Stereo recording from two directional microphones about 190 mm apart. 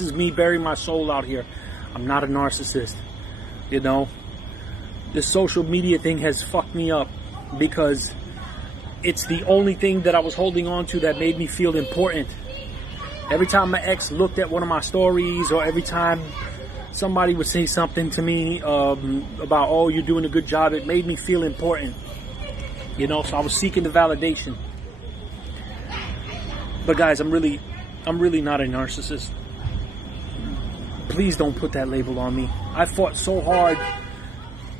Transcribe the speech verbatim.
This is me burying my soul out here. I'm not a narcissist. You know, this social media thing has fucked me up because it's the only thing that I was holding on to that made me feel important. Every time my ex looked at one of my stories, or every time somebody would say something to me um, about, oh, you're doing a good job, it made me feel important. You know, so I was seeking the validation. But guys, I'm really, I'm really not a narcissist. Please don't put that label on me. I fought so hard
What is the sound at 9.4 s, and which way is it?
Speech, 10° left (ahead or behind).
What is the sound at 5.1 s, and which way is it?
Speech, 10° left (ahead or behind).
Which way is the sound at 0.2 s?
15° left (ahead or behind).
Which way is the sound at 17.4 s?
10° left (ahead or behind).